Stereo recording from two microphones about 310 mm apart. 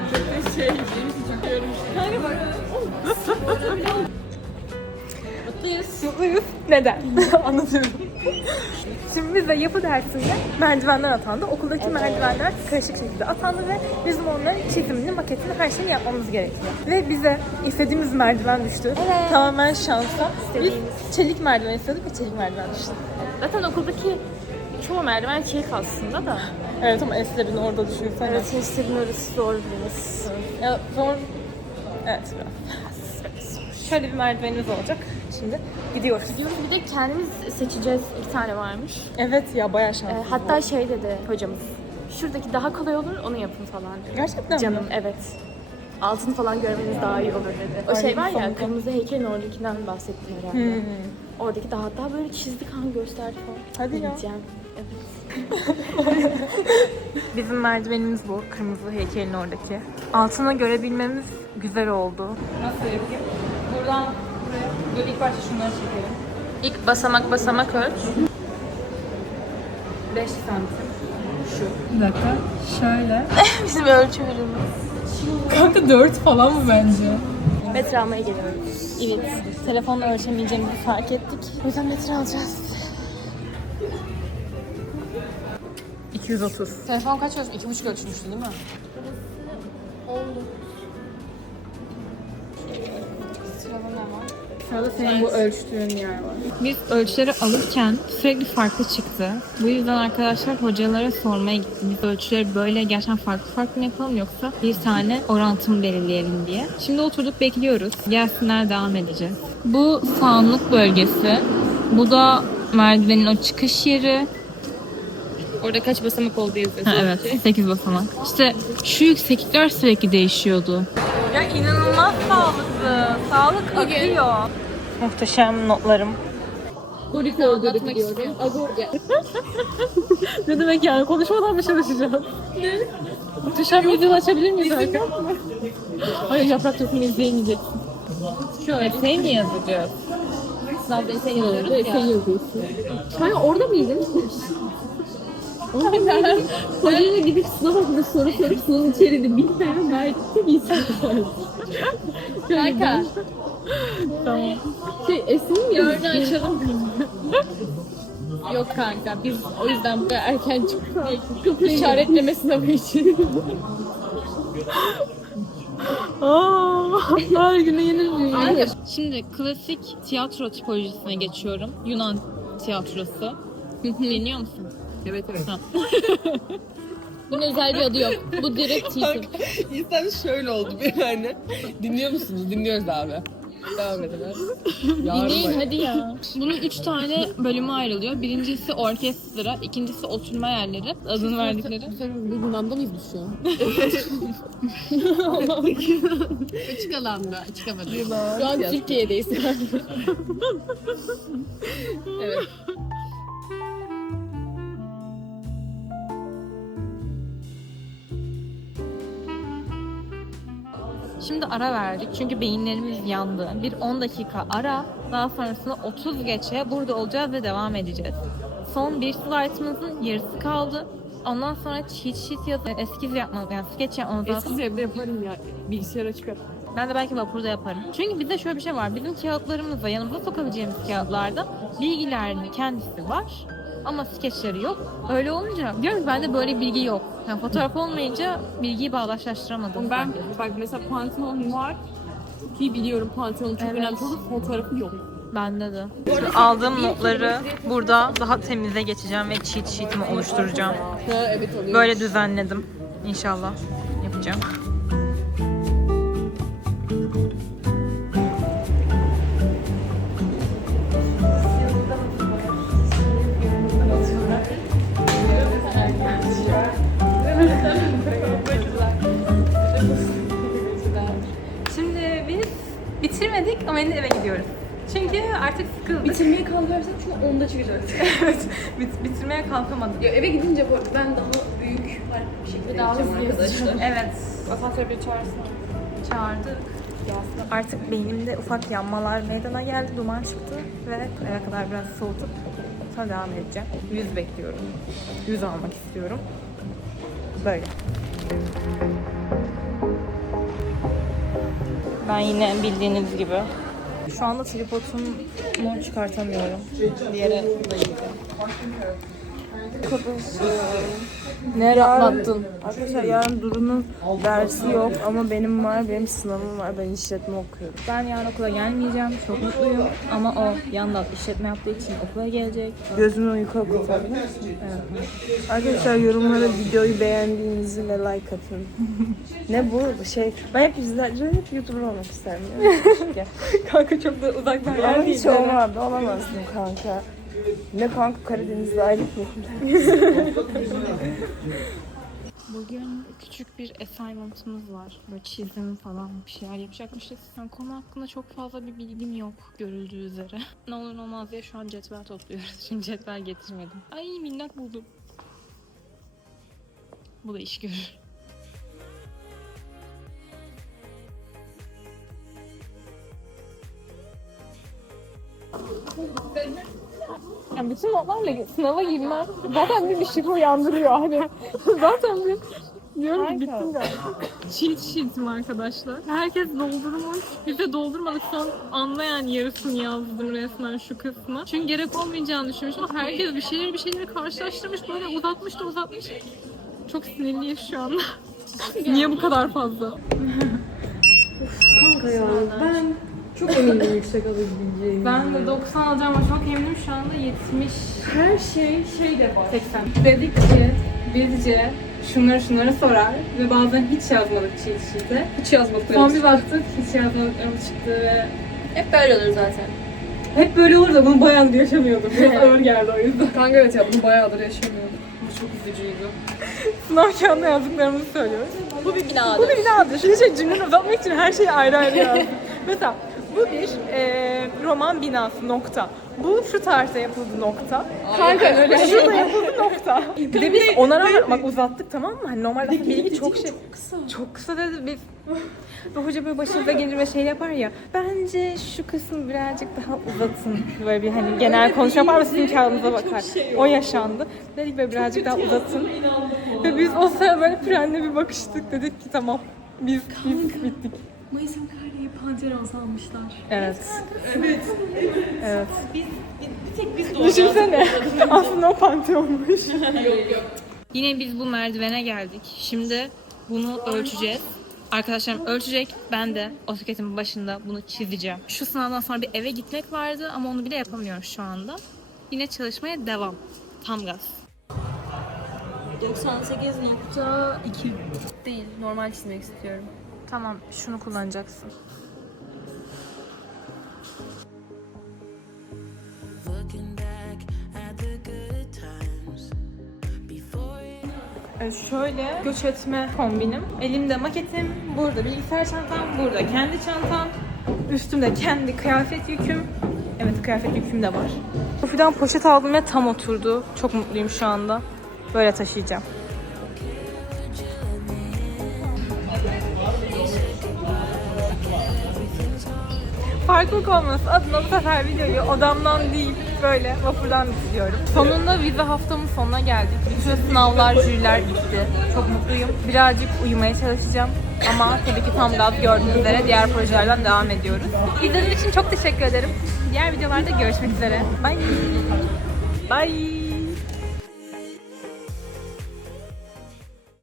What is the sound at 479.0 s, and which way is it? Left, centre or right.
A woman's voice, right.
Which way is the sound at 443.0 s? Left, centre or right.
Right.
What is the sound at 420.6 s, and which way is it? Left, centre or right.
A woman's voice, centre.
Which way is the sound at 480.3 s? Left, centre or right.
Centre.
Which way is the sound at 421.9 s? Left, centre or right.
Left.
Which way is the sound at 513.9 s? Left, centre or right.
Centre.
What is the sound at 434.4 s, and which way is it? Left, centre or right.
A woman's voice, centre.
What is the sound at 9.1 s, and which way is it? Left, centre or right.
A woman's voice, centre.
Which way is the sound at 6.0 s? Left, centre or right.
Centre.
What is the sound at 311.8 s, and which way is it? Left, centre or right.
A woman's voice, centre.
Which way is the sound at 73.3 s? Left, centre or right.
Centre.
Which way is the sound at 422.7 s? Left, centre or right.
Centre.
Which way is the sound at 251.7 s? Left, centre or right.
Centre.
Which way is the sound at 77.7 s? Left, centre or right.
Centre.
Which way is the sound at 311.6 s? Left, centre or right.
Centre.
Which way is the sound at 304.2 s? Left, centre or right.
Centre.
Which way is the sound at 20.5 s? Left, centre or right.
Centre.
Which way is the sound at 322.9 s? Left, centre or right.
Centre.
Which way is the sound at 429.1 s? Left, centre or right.
Centre.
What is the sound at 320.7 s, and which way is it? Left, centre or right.
A woman's voice, centre.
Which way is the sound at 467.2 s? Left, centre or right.
Centre.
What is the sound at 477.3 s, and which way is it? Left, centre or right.
A woman's voice, right.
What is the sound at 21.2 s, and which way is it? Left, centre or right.
A woman's voice, centre.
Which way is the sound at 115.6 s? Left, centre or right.
Centre.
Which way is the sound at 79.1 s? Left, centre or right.
Centre.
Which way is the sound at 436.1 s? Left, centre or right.
Centre.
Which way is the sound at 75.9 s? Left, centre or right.
Centre.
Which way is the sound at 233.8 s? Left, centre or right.
Centre.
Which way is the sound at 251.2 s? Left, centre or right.
Centre.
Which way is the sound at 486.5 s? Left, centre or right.
Centre.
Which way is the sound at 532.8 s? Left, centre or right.
Centre.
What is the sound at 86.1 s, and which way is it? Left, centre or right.
A woman's voice, centre.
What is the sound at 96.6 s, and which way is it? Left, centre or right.
A woman's voice, centre.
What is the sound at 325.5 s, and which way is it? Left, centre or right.
Speech, centre.